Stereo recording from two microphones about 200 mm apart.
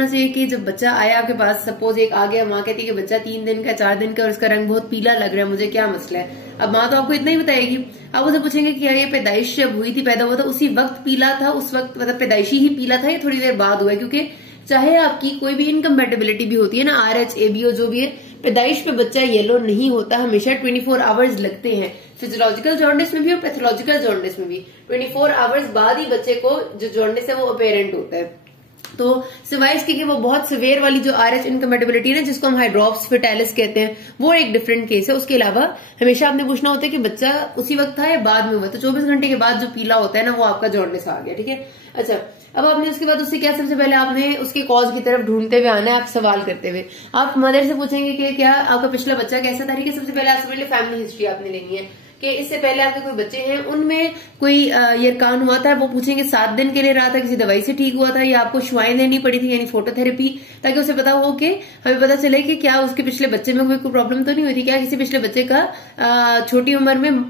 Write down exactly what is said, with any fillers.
से कि जब बच्चा आया आपके पास, सपोज एक आ गया, माँ कहती है कि बच्चा तीन दिन का चार दिन का और उसका रंग बहुत पीला लग रहा है, मुझे क्या मसला है। अब माँ तो आपको इतना ही बताएगी। आप उसे पूछेंगे कि क्या ये पैदाइश जब हुई थी, पैदा हुआ था उसी वक्त पीला था, उस वक्त मतलब पैदाइशी ही पीला था या थोड़ी देर बाद हुआ है? क्योंकि चाहे आपकी कोई भी इनकम्पैटिबिलिटी भी होती है ना, R H A B O जो भी है, पैदाइश पे बच्चा येलो नहीं होता, हमेशा चौबीस आवर्स लगते हैं। फिजियोलॉजिकल जॉन्डिस में भी और पैथोलॉजिकल जॉन्डिस में भी चौबीस आवर्स बाद ही बच्चे को जो जॉन्डिस है वो अपेरेंट होता है। तो सिवाय इसके कि वो बहुत सिवियर वाली जो आर एच इनकम्पैटिबिलिटी है ना, जिसको हम हाइड्रोप्स फेटालिस कहते हैं, वो एक डिफरेंट केस है। उसके अलावा हमेशा आपने पूछना होता है कि बच्चा उसी वक्त था या बाद में हुआ। तो चौबीस घंटे के बाद जो पीला होता है ना, वो आपका जॉन्डिस आ गया। ठीक है, अच्छा अब आपने उसके बाद उससे क्या, सबसे पहले आपने उसके कॉज की तरफ ढूंढते हुए आना है, आप सवाल करते हुए। आप मदर से पूछेंगे कि क्या आपका पिछला बच्चा कैसा था। ठीक है, सबसे पहले आपसे फैमिली हिस्ट्री आपने लेनी है कि इससे पहले आपके कोई बच्चे हैं, उनमें कोई यरकान हुआ था, वो पूछेंगे सात दिन के लिए रहा था, किसी दवाई से ठीक हुआ था या आपको शुआएं देनी पड़ी थी यानी फोटोथेरेपी, ताकि उसे पता हो कि हमें पता चले कि क्या उसके पिछले बच्चे में कोई प्रॉब्लम तो नहीं हुई थी, क्या किसी पिछले बच्चे का छोटी उम्र में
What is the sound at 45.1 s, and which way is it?
A woman's voice, 15° left (ahead or behind).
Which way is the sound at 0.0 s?
65° left (ahead or behind).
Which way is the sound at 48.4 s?
65° left (ahead or behind).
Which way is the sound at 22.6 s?
55° left (ahead or behind).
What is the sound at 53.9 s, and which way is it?
Speech, 55° left (ahead or behind).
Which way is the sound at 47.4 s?
5° right (ahead or behind).